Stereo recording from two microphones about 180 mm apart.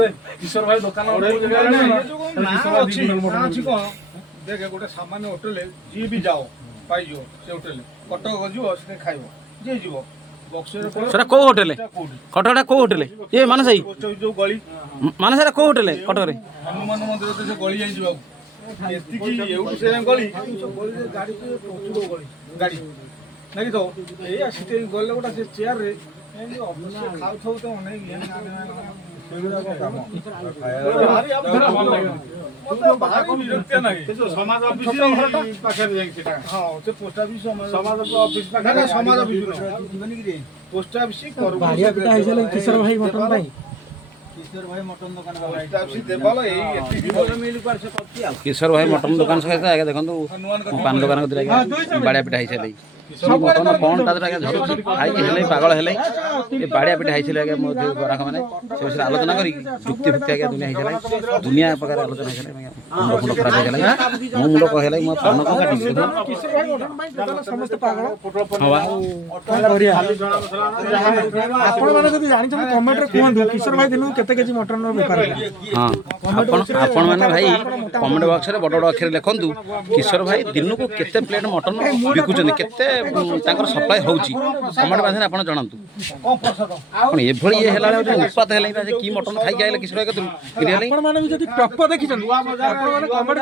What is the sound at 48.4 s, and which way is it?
Speech, centre (ahead or behind).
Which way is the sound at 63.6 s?
10° left (ahead or behind).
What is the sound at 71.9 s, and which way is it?
Speech, 25° left (ahead or behind).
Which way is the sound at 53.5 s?
20° left (ahead or behind).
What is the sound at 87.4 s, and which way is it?
A man's voice, 5° left (ahead or behind).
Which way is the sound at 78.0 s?
Centre (ahead or behind).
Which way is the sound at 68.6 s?
40° left (ahead or behind).